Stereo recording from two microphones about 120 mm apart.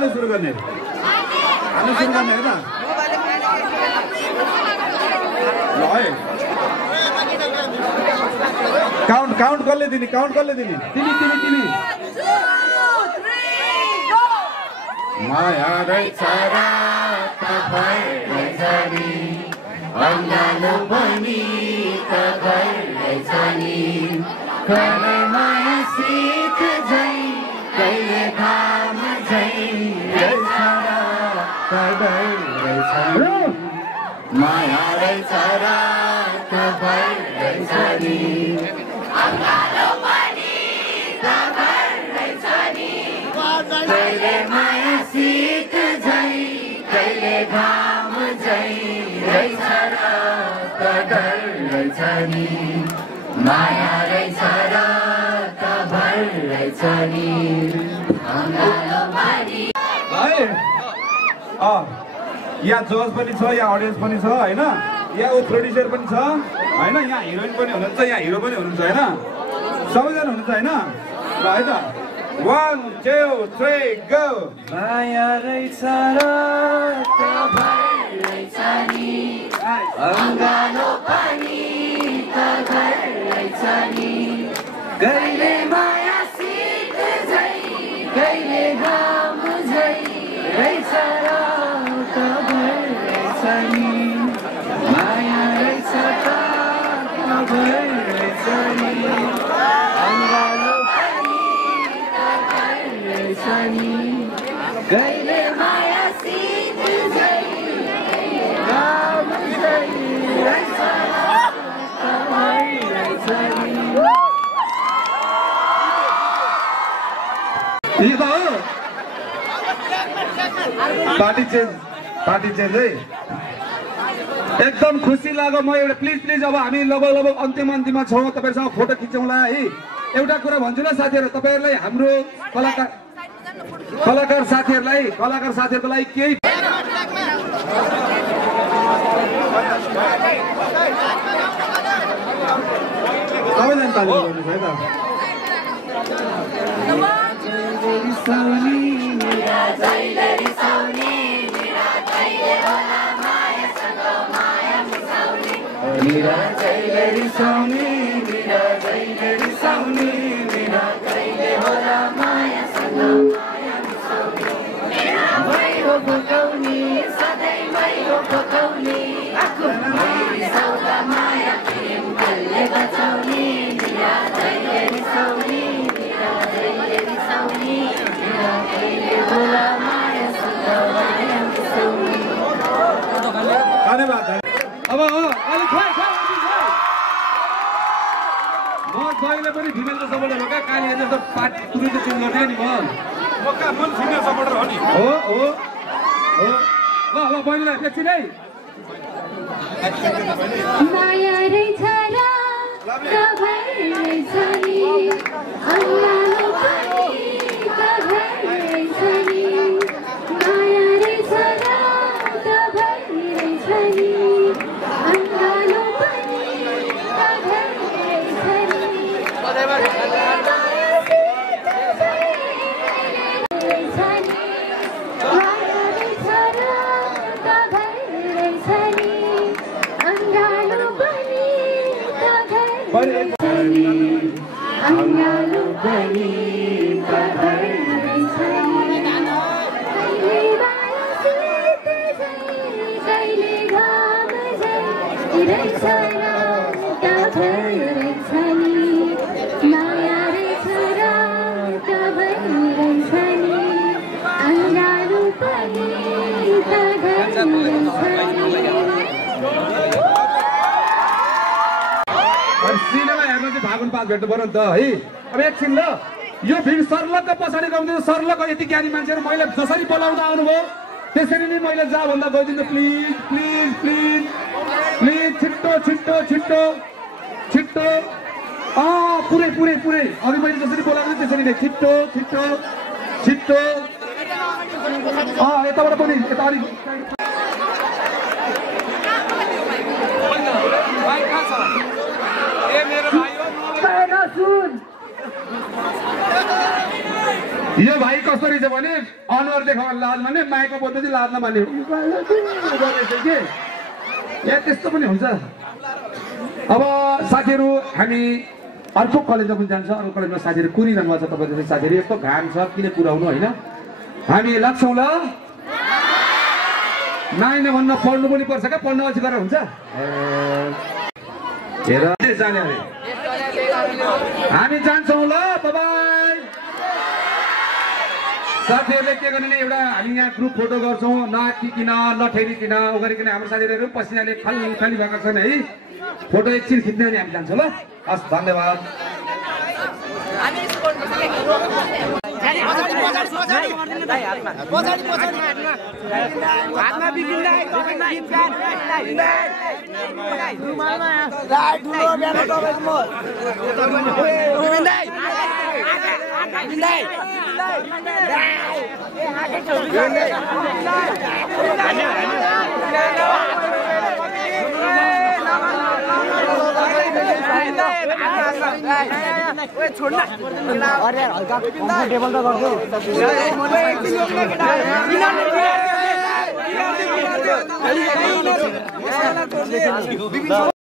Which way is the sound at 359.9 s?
Centre (ahead or behind).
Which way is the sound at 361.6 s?
5° right (ahead or behind).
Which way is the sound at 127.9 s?
15° left (ahead or behind).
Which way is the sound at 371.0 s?
30° left (ahead or behind).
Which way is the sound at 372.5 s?
10° right (ahead or behind).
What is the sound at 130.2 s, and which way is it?
A man's voice, 40° left (ahead or behind).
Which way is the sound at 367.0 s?
15° right (ahead or behind).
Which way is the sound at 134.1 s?
20° left (ahead or behind).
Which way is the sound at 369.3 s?
15° left (ahead or behind).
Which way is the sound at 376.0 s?
5° left (ahead or behind).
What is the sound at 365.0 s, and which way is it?
Chatter, centre (ahead or behind).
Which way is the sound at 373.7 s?
5° left (ahead or behind).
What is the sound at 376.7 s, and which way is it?
Chatter, 10° right (ahead or behind).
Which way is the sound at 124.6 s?
20° right (ahead or behind).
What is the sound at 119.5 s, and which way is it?
Speech, 10° left (ahead or behind).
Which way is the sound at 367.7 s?
Centre (ahead or behind).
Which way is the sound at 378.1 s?
55° left (ahead or behind).